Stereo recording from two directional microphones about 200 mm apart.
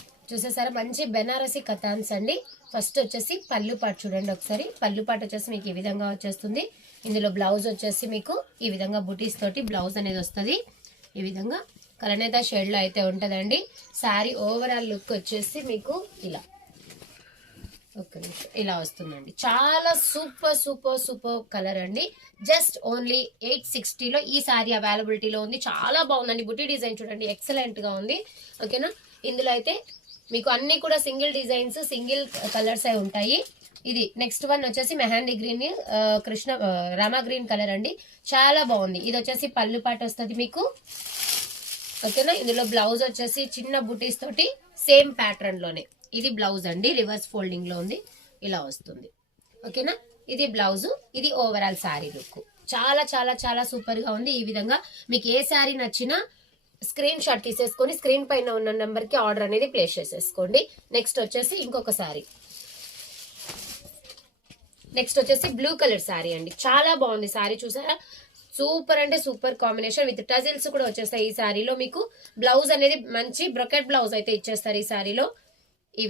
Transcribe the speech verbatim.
చూసేసారా మంచి బెనారసి కతాన్స్ అండి. ఫస్ట్ వచ్చేసి పళ్ళు పాటు చూడండి ఒకసారి. పళ్ళు పాటు వచ్చేసి మీకు ఈ విధంగా వచ్చేస్తుంది. ఇందులో బ్లౌజ్ వచ్చేసి మీకు ఈ విధంగా బుటీస్ తోటి బ్లౌజ్ అనేది వస్తుంది. ఈ విధంగా కలనేత షేడ్లో అయితే ఉంటుందండి. శారీ ఓవరాల్ లుక్ వచ్చేసి మీకు ఇలా ఒక్క నిమిషం ఇలా వస్తుందండి. చాలా సూపర్ సూపర్ సూపర్ కలర్ అండి. జస్ట్ ఓన్లీ ఎయిట్ సిక్స్టీలో ఈ శారీ అవైలబిలిటీలో ఉంది. చాలా బాగుందండి. బుటీ డిజైన్ చూడండి ఎక్సలెంట్ గా ఉంది. ఓకేనా, ఇందులో అయితే మీకు అన్ని కూడా సింగిల్ డిజైన్స్ సింగిల్ కలర్స్ అయి ఉంటాయి. ఇది నెక్స్ట్ వన్ వచ్చేసి mehndi green Krishna Rama green colour అండి. చాలా బాగుంది. ఇది వచ్చేసి పళ్ళు పాటు వస్తుంది మీకు. ఓకేనా, ఇందులో బ్లౌజ్ వచ్చేసి చిన్న బుటీస్ తోటి సేమ్ ప్యాటర్న్ లోనే. ఇది బ్లౌజ్ అండి, రివర్స్ ఫోల్డింగ్ లో ఉంది, ఇలా వస్తుంది. ఓకేనా, ఇది బ్లౌజ్, ఇది ఓవరాల్ శారీ లుక్. చాలా చాలా చాలా సూపర్ గా ఉంది. ఈ విధంగా మీకు ఏ శారీ నచ్చినా స్క్రీన్ షాట్ తీసేసుకొని స్క్రీన్ పైన ఉన్న నెంబర్ కి ఆర్డర్ అనేది ప్లేస్ చేసేసుకోండి. నెక్స్ట్ వచ్చేసి ఇంకొక శారీ. నెక్స్ట్ వచ్చేసి బ్లూ కలర్ శారీ అండి. చాలా బాగుంది శారీ, చూసారా? సూపర్ అంటే సూపర్ కాంబినేషన్ విత్ టజిల్స్ కూడా వచ్చేస్తాయి ఈ శారీలో. మీకు బ్లౌజ్ అనేది మంచి బ్రొకెట్ బ్లౌజ్ అయితే ఇచ్చేస్తారు ఈ శారీలో. ఈ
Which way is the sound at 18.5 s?
50° right (ahead or behind).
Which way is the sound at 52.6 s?
40° right (ahead or behind).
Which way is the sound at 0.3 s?
55° right (ahead or behind).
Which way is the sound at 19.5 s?
45° right (ahead or behind).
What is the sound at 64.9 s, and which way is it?
Speech, 45° right (ahead or behind).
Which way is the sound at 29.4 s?
30° right (ahead or behind).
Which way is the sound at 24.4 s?
50° right (ahead or behind).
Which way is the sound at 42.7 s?
45° right (ahead or behind).